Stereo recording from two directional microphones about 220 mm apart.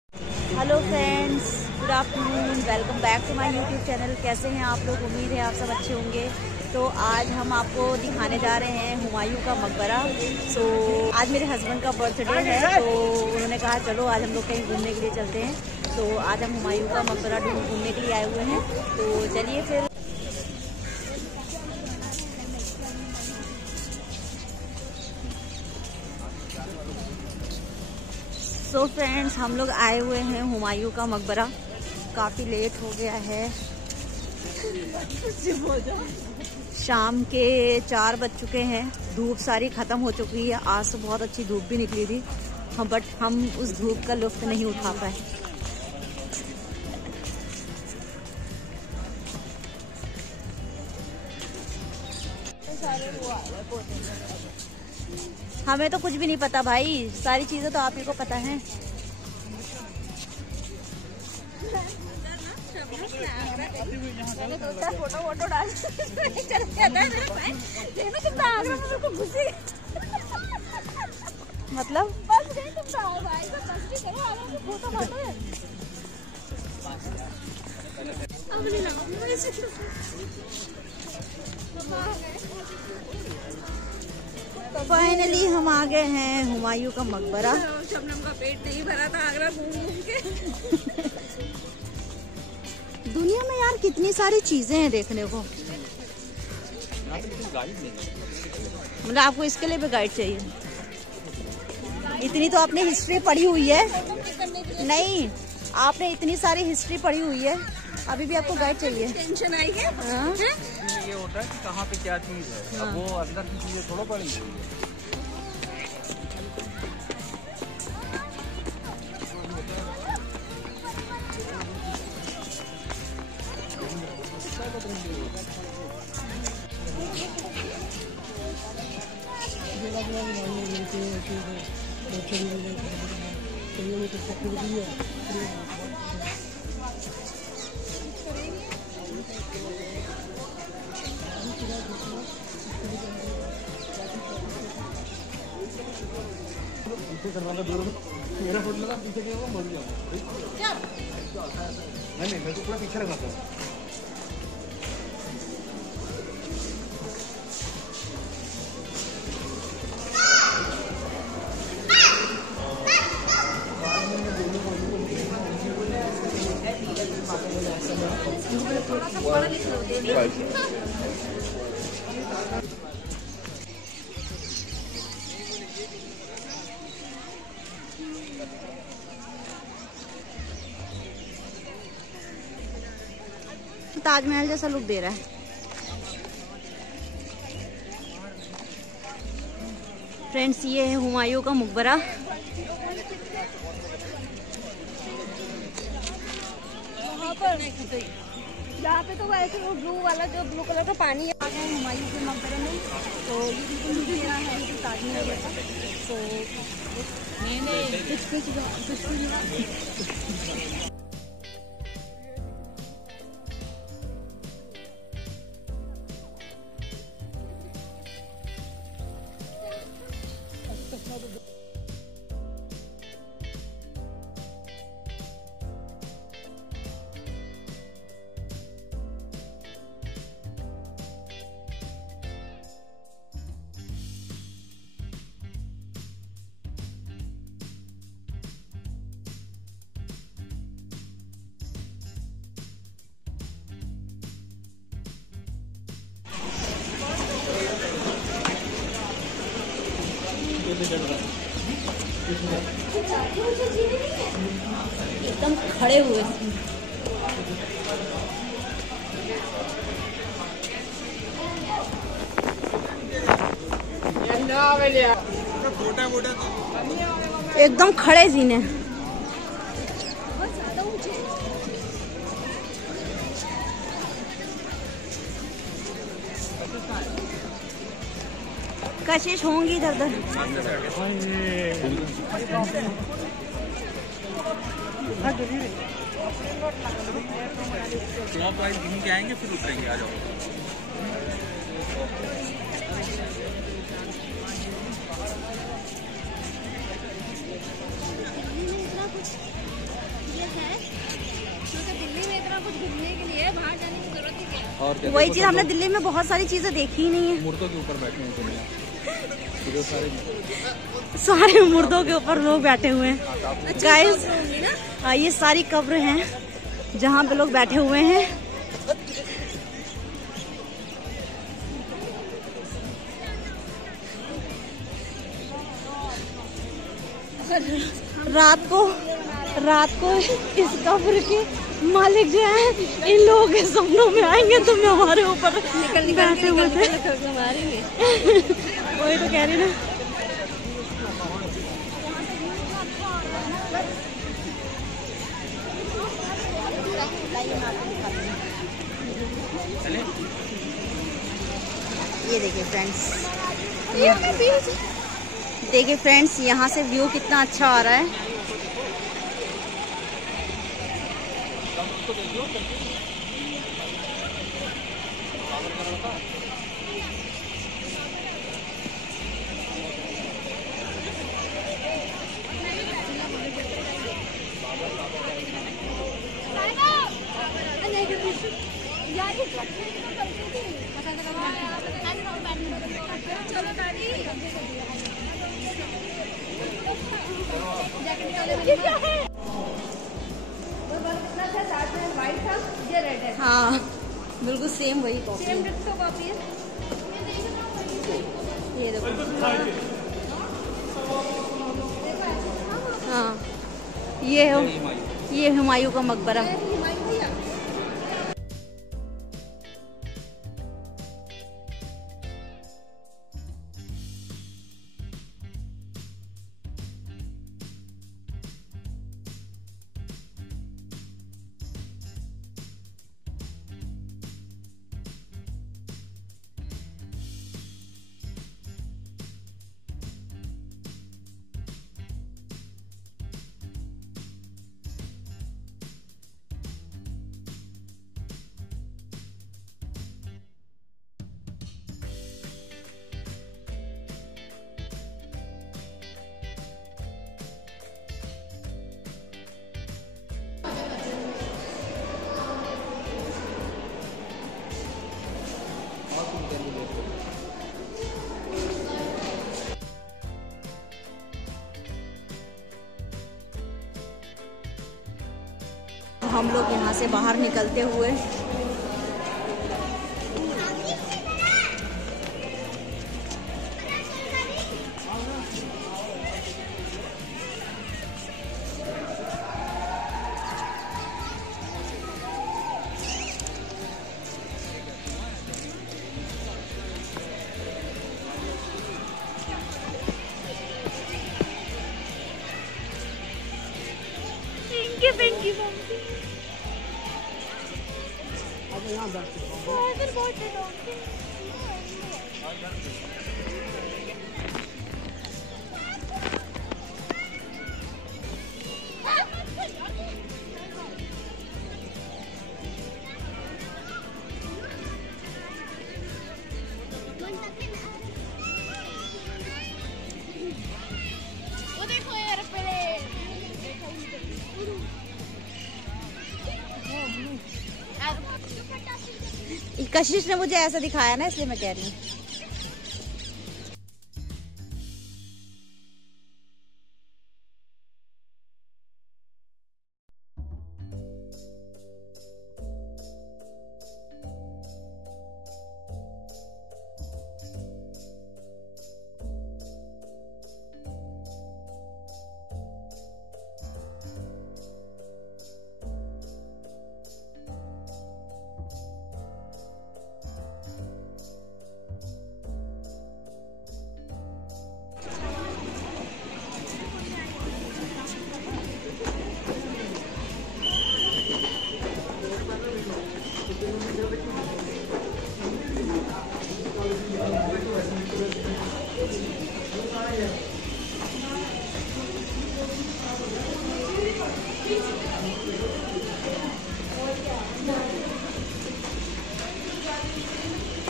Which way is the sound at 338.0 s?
Centre (ahead or behind).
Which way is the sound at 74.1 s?
25° right (ahead or behind).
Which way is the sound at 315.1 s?
10° right (ahead or behind).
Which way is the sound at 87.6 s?
60° right (ahead or behind).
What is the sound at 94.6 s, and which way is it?
A woman's voice, 5° right (ahead or behind).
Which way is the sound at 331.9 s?
Centre (ahead or behind).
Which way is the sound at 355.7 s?
15° right (ahead or behind).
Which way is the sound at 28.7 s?
10° right (ahead or behind).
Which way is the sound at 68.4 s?
Centre (ahead or behind).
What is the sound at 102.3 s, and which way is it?
Speech, 10° right (ahead or behind).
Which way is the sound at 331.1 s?
Centre (ahead or behind).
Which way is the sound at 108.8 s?
55° right (ahead or behind).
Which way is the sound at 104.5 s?
10° right (ahead or behind).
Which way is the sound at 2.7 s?
5° right (ahead or behind).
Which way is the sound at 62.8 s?
50° right (ahead or behind).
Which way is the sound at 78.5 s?
60° right (ahead or behind).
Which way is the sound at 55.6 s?
10° right (ahead or behind).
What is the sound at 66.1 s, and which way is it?
Speech, 35° right (ahead or behind).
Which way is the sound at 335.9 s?
35° left (ahead or behind).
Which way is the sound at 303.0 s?
50° right (ahead or behind).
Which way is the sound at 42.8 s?
10° right (ahead or behind).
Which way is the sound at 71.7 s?
Centre (ahead or behind).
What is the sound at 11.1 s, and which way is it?
Speech, 5° right (ahead or behind).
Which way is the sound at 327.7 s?
25° right (ahead or behind).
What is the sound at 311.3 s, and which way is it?
Speech, 5° right (ahead or behind).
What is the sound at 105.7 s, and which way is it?
Speech, 10° right (ahead or behind).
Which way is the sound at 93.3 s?
15° right (ahead or behind).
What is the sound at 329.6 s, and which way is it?
Speech, 5° right (ahead or behind).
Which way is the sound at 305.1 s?
10° right (ahead or behind).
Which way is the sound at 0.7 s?
5° right (ahead or behind).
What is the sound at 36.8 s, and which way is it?
Speech, 15° right (ahead or behind).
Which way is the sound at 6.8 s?
5° right (ahead or behind).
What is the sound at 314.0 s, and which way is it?
A woman's voice, 55° right (ahead or behind).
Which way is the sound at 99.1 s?
Centre (ahead or behind).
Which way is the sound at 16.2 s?
10° right (ahead or behind).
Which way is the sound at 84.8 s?
20° right (ahead or behind).